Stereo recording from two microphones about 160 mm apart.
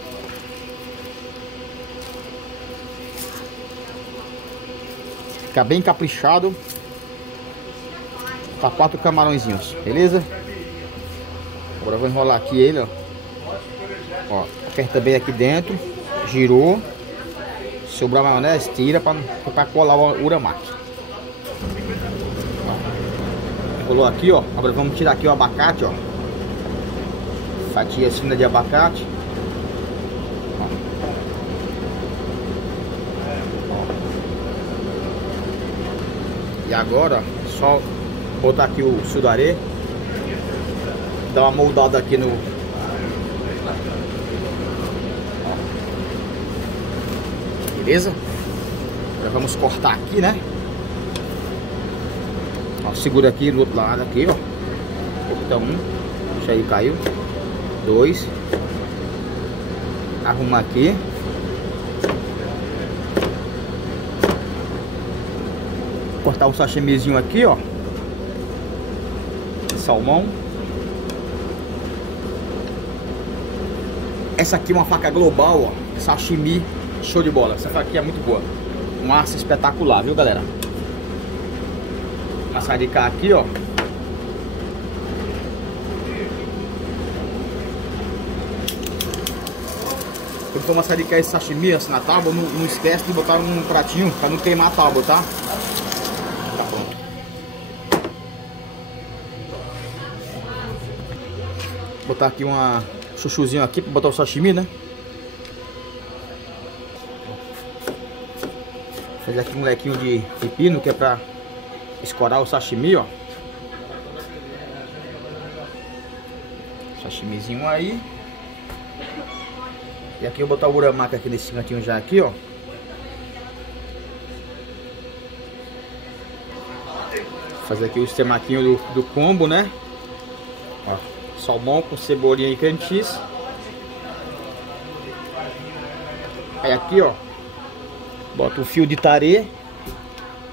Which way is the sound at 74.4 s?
90° right.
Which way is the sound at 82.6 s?
90° right.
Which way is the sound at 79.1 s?
90° right.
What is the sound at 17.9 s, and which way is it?
Speech, 90° right.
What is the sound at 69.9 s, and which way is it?
Speech, 90° right.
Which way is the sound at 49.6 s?
90° right.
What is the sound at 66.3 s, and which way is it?
Speech, 90° right.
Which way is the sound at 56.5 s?
90° right.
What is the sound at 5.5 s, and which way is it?
Speech, 75° right (ahead or behind).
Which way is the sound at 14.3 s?
80° right.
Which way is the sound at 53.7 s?
90° right.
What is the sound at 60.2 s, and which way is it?
Speech, 90° right.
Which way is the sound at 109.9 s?
90° right.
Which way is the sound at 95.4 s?
15° right (ahead or behind).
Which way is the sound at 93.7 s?
65° right (ahead or behind).